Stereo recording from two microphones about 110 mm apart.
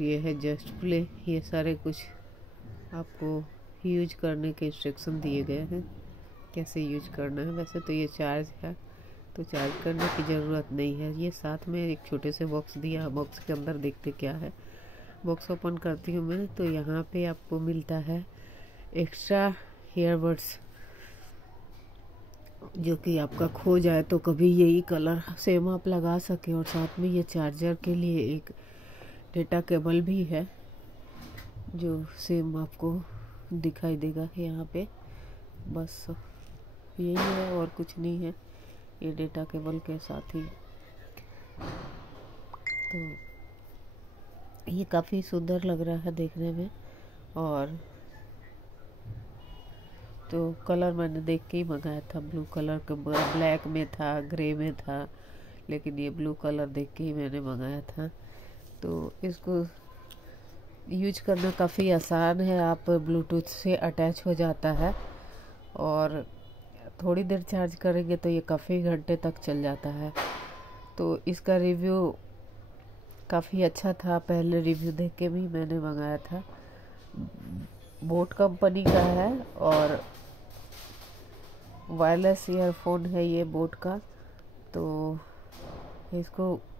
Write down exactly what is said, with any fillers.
ये है just play. ये सारे कुछ आपको यूज करने के इंस्ट्रक्शन दिए गए हैं, कैसे यूज करना है। वैसे तो ये चार्ज है तो चार्ज करने की ज़रूरत नहीं है। ये साथ में एक छोटे से बॉक्स दिया, बॉक्स के अंदर देखते क्या है। बॉक्स ओपन करती हूँ मैं तो यहाँ पे आपको मिलता है एक्स्ट्रा ईयरबड्स, जो कि आपका खो जाए तो कभी यही कलर सेम आप लगा सके। और साथ में ये चार्जर के लिए एक डेटा केबल भी है जो सेम आपको दिखाई देगा यहाँ पे। बस यही है और कुछ नहीं है, ये डेटा केबल के साथ ही। तो ये काफ़ी सुंदर लग रहा है देखने में। और तो कलर मैंने देख के ही मंगाया था, ब्लू कलर का, ब्लैक में था, ग्रे में था, लेकिन ये ब्लू कलर देख के ही मैंने मंगाया था। तो इसको यूज करना काफ़ी आसान है, आप ब्लूटूथ से अटैच हो जाता है और थोड़ी देर चार्ज करेंगे तो ये काफ़ी घंटे तक चल जाता है। तो इसका रिव्यू काफ़ी अच्छा था, पहले रिव्यू देख के भी मैंने मंगाया था। बोट कंपनी का है और वायरलेस ईयरफोन है ये बोट का। तो इसको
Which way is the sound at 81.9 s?
20° right (ahead or behind).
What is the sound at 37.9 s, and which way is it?
Speech, 10° right (ahead or behind).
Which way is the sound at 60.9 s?
10° right (ahead or behind).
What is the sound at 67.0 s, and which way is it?
A woman's voice, 15° right (ahead or behind).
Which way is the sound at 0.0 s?
5° right (ahead or behind).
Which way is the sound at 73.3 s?
15° right (ahead or behind).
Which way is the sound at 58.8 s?
5° right (ahead or behind).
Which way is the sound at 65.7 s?
15° right (ahead or behind).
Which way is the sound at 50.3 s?
5° right (ahead or behind).